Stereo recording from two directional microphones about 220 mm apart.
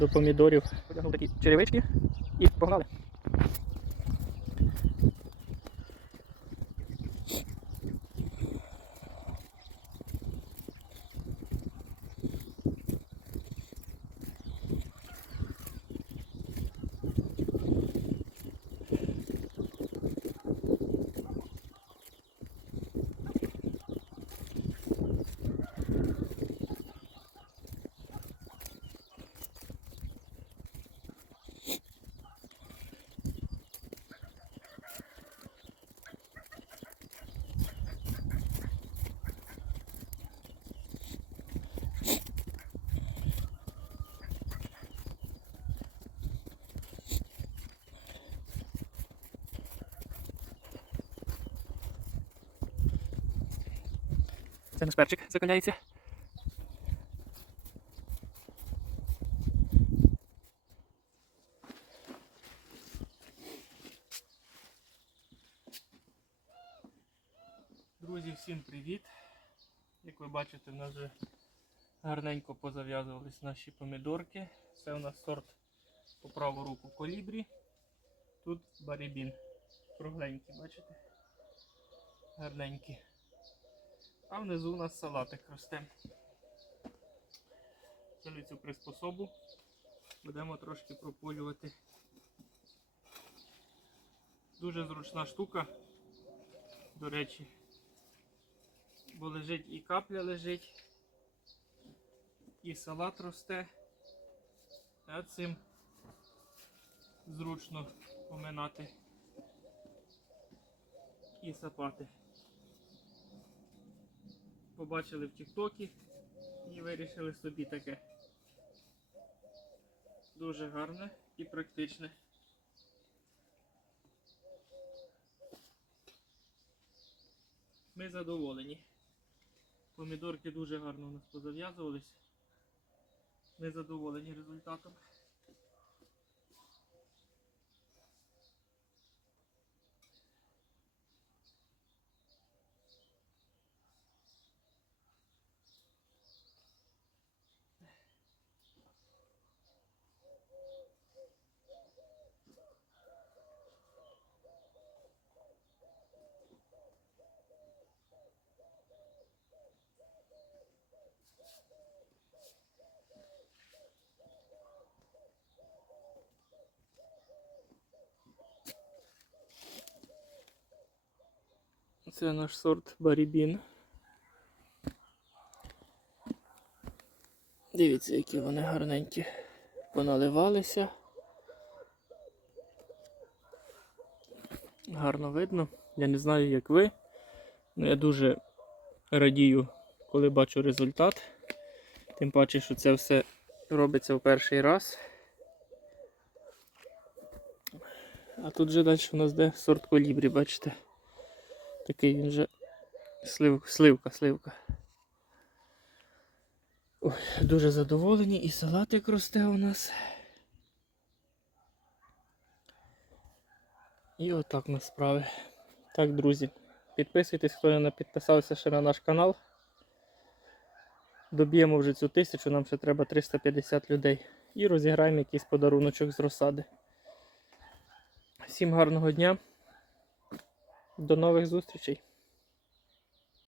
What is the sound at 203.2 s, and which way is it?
Speech, centre (ahead or behind).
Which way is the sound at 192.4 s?
30° left (ahead or behind).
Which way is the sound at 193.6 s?
15° left (ahead or behind).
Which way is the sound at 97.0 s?
Centre (ahead or behind).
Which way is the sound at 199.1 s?
20° left (ahead or behind).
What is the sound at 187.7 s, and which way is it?
Speech, 25° left (ahead or behind).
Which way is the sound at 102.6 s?
Centre (ahead or behind).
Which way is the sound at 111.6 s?
5° left (ahead or behind).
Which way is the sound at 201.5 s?
15° left (ahead or behind).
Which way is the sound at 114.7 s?
5° left (ahead or behind).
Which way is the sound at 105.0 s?
5° left (ahead or behind).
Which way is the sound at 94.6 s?
5° left (ahead or behind).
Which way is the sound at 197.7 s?
25° left (ahead or behind).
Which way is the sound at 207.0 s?
20° left (ahead or behind).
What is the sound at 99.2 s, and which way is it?
Speech, 5° left (ahead or behind).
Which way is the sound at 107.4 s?
Centre (ahead or behind).